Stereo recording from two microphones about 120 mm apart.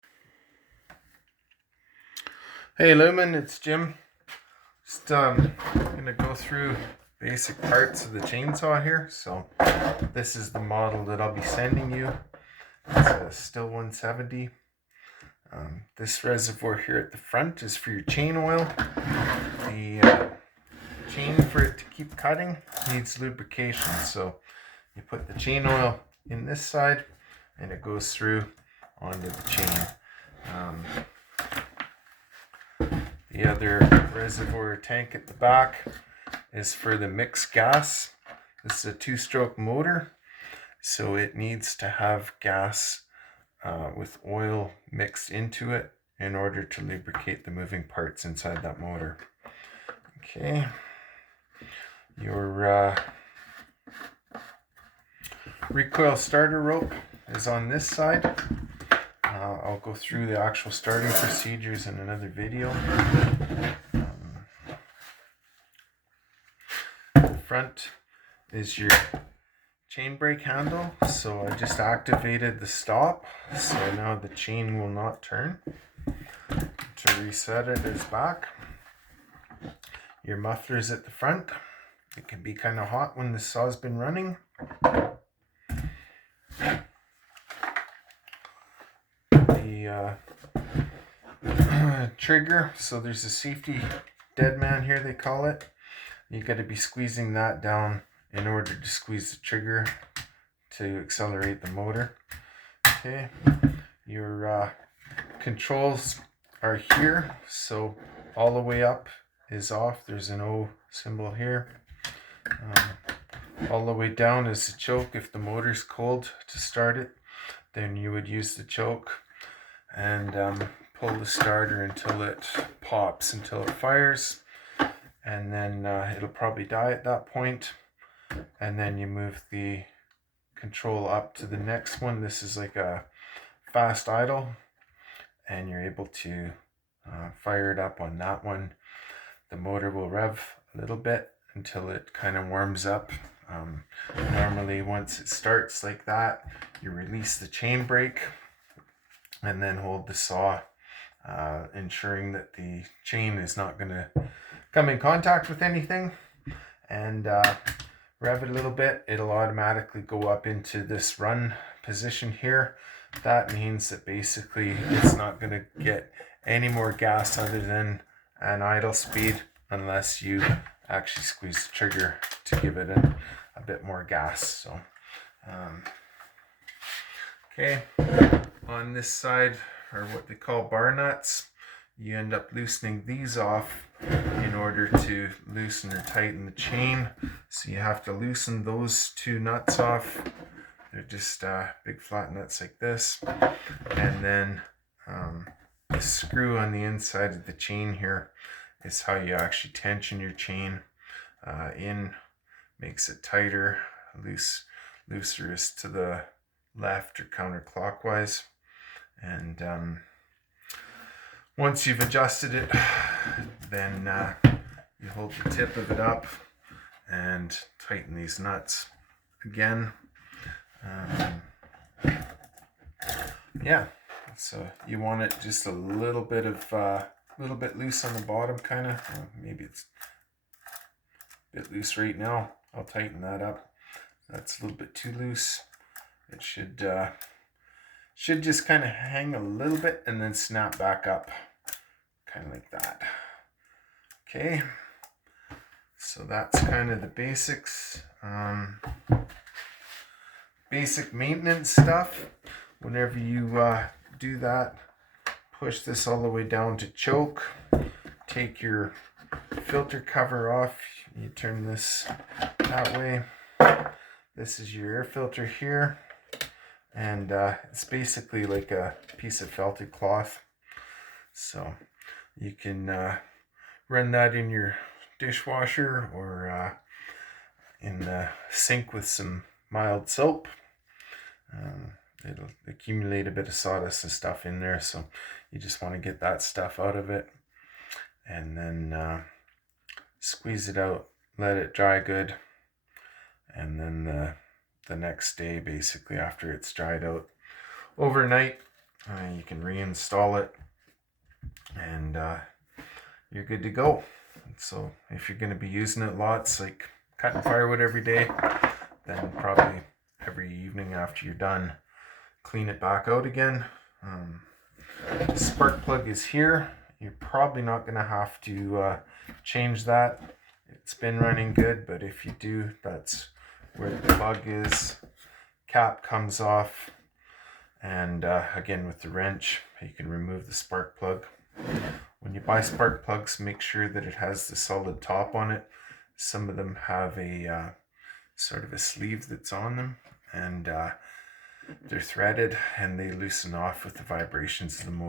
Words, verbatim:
Hey Lumen, it's Jim. Just um, gonna go through basic parts of the chainsaw here. So this is the model that I'll be sending you. It's a Stihl one seventy. Um, this reservoir here at the front is for your chain oil. The uh, chain, for it to keep cutting, needs lubrication. So you put the chain oil in this side and it goes through onto the chain. Um, the other reservoir tank at the back is for the mixed gas. This is a two-stroke motor, so it needs to have gas uh, with oil mixed into it in order to lubricate the moving parts inside that motor. Okay, your uh, recoil starter rope is on this side. Uh, I'll go through the actual starting procedures in another video. Um, the front is your chain brake handle. So I just activated the stop, so now the chain will not turn. To reset it is back. Your muffler's at the front. It can be kind of hot when the saw's been running. The uh, trigger, so there's a safety dead man here, they call it. You got to be squeezing that down in order to squeeze the trigger to accelerate the motor. Okay, your uh, controls are here, so all the way up is off. There's an O symbol here. Um, all the way down is the choke. If the motor's cold to start it, then you would use the choke and um, pull the starter until it pops, until it fires, and then uh, it'll probably die at that point. And then you move the control up to the next one. This is like a fast idle, and you're able to uh, fire it up on that one. The motor will rev a little bit until it kind of warms up. Um, normally once it starts like that, you release the chain brake and then hold the saw, uh, ensuring that the chain is not going to come in contact with anything, and uh, rev it a little bit. It'll automatically go up into this run position here. That means that basically it's not going to get any more gas other than an idle speed unless you actually squeeze the trigger to give it a, a bit more gas. So um, Okay, on this side are what they call bar nuts. You end up loosening these off in order to loosen or tighten the chain. So you have to loosen those two nuts off. They're just uh, big flat nuts like this. And then um, the screw on the inside of the chain here is how you actually tension your chain uh, in. Makes it tighter. Loose, looser is to the left or counterclockwise. And um, once you've adjusted it, then uh, you hold the tip of it up and tighten these nuts again. Um, yeah, so you want it just a little bit of, uh, little bit loose on the bottom, kind of. Well, maybe it's a bit loose right now. I'll tighten that up. That's a little bit too loose. It should uh, should just kind of hang a little bit and then snap back up, kind of like that. Okay, so that's kind of the basics. Um, basic maintenance stuff. Whenever you uh, do that, push this all the way down to choke. Take your filter cover off. You turn this that way. This is your air filter here, and uh, it's basically like a piece of felted cloth. So you can uh, run that in your dishwasher or uh, in the sink with some mild soap. Um, it'll accumulate a bit of sawdust and stuff in there, so you just want to get that stuff out of it, and then uh, squeeze it out, let it dry good, and then the, the next day, basically after it's dried out overnight, uh, you can reinstall it, and uh, you're good to go. So if you're going to be using it lots, like cutting firewood every day, then probably every evening after you're done, clean it back out again. Um, spark plug is here. You're probably not going to have to uh, change that. It's been running good, but if you do, that's where the plug is. Cap comes off, and uh, again with the wrench you can remove the spark plug. When you buy spark plugs, make sure that it has the solid top on it. Some of them have a uh, sort of a sleeve that's on them, and uh, they're threaded and they loosen off with the vibrations of the motor.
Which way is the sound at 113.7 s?
45° left (ahead or behind).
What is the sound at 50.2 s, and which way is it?
Speech, 50° left (ahead or behind).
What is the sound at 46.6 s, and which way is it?
Speech, 55° left (ahead or behind).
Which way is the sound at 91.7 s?
40° left (ahead or behind).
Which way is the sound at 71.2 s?
15° left (ahead or behind).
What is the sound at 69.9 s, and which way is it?
Speech, 60° left (ahead or behind).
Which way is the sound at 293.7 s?
65° left (ahead or behind).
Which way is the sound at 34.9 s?
60° left (ahead or behind).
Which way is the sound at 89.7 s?
45° left (ahead or behind).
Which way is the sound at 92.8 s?
50° left (ahead or behind).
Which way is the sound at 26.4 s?
10° left (ahead or behind).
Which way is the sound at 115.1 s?
50° left (ahead or behind).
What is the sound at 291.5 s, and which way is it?
Speech, 60° left (ahead or behind).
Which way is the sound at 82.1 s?
50° left (ahead or behind).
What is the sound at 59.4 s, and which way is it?
Speech, 50° left (ahead or behind).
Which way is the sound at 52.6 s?
55° left (ahead or behind).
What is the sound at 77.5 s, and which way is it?
Speech, 15° right (ahead or behind).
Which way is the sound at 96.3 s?
45° left (ahead or behind).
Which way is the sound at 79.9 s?
45° left (ahead or behind).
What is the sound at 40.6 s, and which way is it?
Speech, 70° left (ahead or behind).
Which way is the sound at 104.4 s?
45° left (ahead or behind).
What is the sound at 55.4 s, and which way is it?
Speech, 55° left (ahead or behind).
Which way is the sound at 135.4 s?
45° left (ahead or behind).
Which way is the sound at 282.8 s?
60° left (ahead or behind).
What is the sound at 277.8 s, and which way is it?
Speech, 60° left (ahead or behind).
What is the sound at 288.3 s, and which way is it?
Speech, 55° left (ahead or behind).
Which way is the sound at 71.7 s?
55° left (ahead or behind).